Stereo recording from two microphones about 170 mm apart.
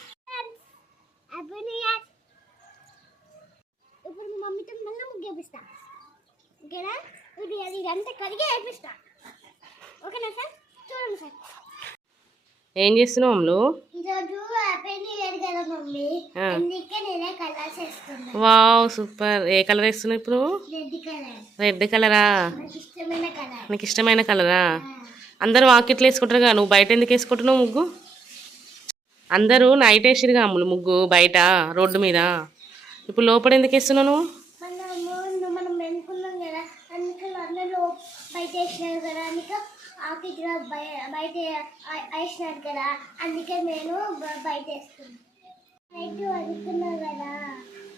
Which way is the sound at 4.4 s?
50° left (ahead or behind).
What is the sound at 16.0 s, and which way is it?
Speech, centre (ahead or behind).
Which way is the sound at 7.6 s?
30° left (ahead or behind).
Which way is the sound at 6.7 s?
55° left (ahead or behind).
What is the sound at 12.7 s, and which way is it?
Speech, centre (ahead or behind).